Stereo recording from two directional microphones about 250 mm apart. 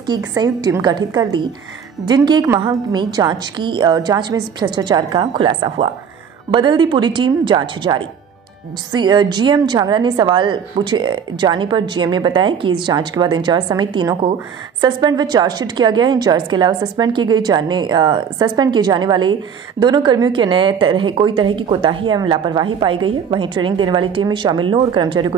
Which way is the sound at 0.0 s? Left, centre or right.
Centre.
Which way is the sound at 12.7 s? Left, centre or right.
Centre.